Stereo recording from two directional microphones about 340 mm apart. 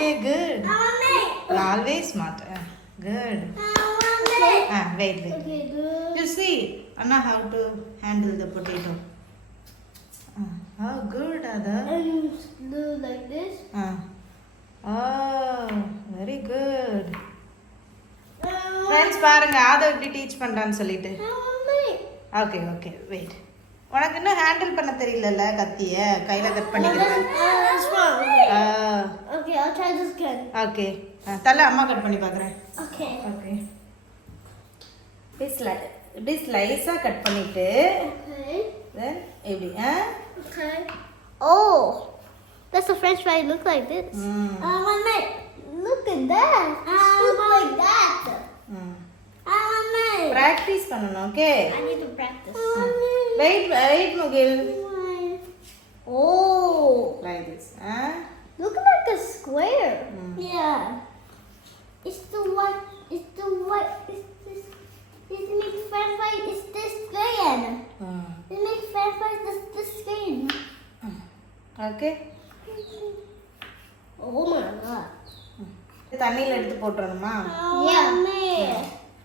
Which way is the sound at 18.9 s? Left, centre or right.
Centre.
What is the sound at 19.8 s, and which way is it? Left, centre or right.
A woman's voice, centre.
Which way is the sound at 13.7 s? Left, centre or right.
Centre.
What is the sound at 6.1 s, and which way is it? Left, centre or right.
A woman's voice, centre.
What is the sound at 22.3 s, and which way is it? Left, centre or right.
A woman's voice, centre.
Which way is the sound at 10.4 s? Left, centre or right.
Centre.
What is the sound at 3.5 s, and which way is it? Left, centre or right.
Hands, right.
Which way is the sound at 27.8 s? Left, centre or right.
Centre.